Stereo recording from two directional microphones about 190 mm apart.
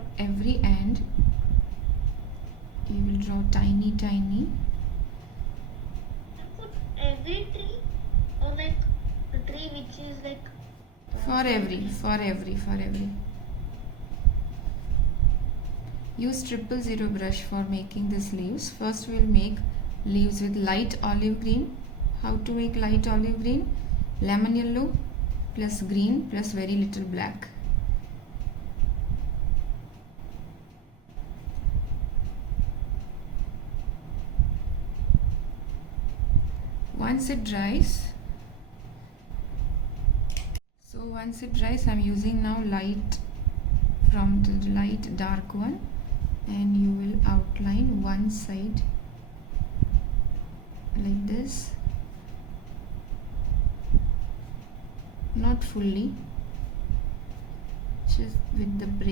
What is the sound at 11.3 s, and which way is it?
A woman's voice, 50° left (ahead or behind).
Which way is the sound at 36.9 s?
55° left (ahead or behind).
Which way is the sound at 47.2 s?
50° left (ahead or behind).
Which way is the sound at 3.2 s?
50° left (ahead or behind).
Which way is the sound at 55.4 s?
50° left (ahead or behind).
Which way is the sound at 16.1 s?
50° left (ahead or behind).